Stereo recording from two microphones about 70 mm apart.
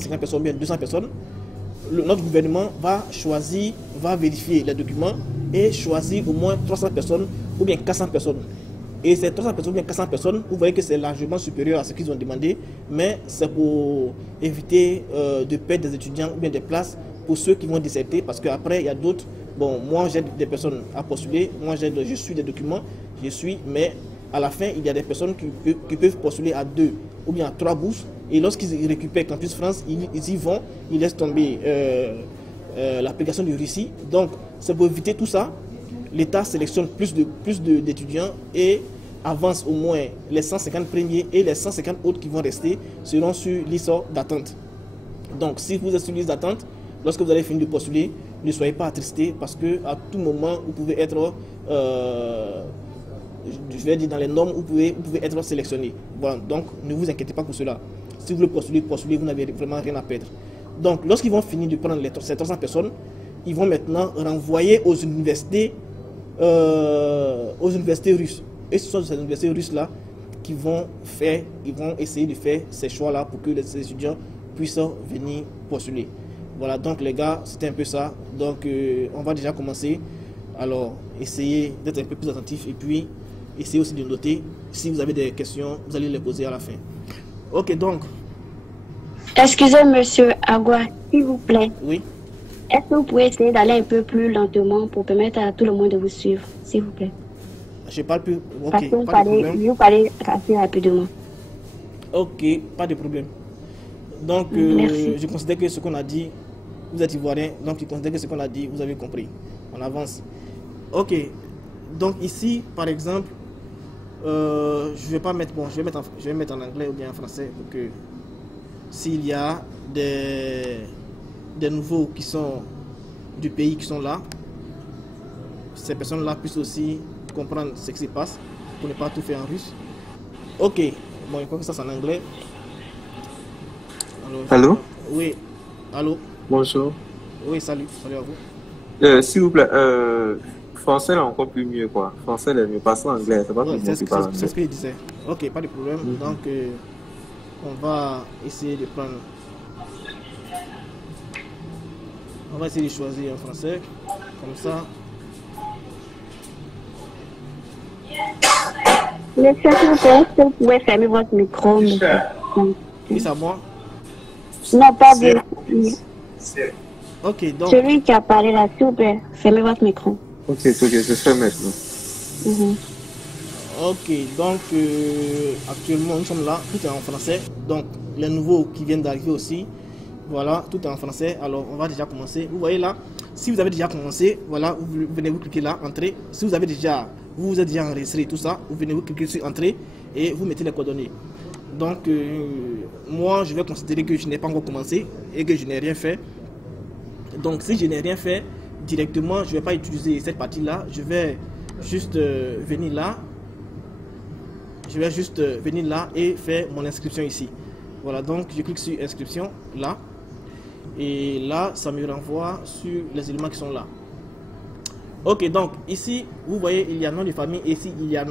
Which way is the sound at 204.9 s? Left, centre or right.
Centre.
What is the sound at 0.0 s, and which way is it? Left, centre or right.
A man's voice, centre.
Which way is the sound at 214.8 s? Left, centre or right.
Centre.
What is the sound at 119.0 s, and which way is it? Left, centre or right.
Speech, centre.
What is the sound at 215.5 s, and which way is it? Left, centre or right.
A man's voice, centre.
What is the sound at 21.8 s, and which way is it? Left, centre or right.
Speech, centre.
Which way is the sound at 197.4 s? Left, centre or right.
Centre.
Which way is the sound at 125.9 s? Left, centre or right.
Centre.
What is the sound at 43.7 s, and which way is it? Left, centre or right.
A man's voice, centre.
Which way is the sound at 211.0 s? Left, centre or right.
Centre.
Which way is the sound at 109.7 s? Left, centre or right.
Centre.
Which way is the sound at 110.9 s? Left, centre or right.
Centre.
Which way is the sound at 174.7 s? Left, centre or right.
Centre.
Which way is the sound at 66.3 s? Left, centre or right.
Centre.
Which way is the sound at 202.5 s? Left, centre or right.
Right.